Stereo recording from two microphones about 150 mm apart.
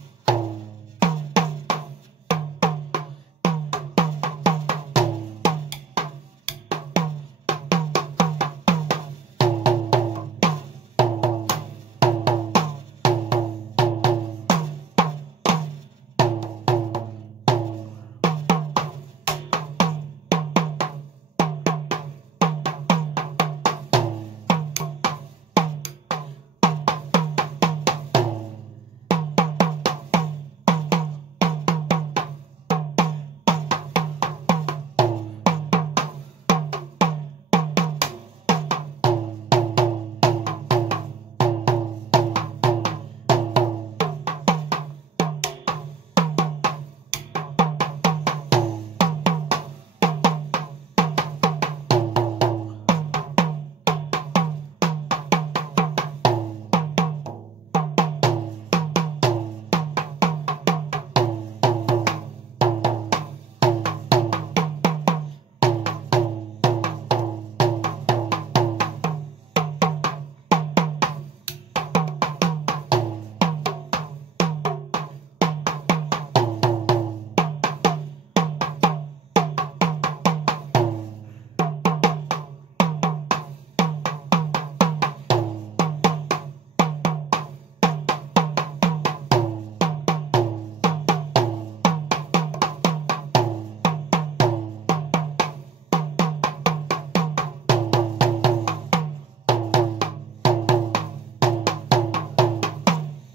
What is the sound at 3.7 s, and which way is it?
Music, 40° right (ahead or behind).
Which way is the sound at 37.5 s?
30° right (ahead or behind).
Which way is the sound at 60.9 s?
30° right (ahead or behind).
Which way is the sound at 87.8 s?
35° right (ahead or behind).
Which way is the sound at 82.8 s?
35° right (ahead or behind).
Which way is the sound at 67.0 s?
30° right (ahead or behind).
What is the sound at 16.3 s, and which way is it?
Music, 35° right (ahead or behind).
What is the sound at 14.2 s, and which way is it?
Drum, 35° right (ahead or behind).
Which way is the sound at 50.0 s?
25° right (ahead or behind).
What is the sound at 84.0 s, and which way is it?
Music, 35° right (ahead or behind).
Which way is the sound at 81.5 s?
30° right (ahead or behind).